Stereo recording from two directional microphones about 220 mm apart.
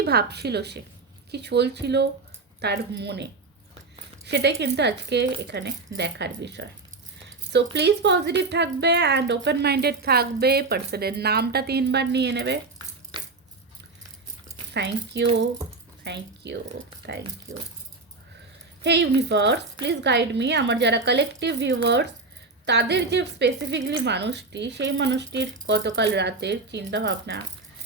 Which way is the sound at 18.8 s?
50° right (ahead or behind).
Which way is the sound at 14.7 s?
50° right (ahead or behind).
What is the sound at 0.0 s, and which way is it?
Speech, 45° right (ahead or behind).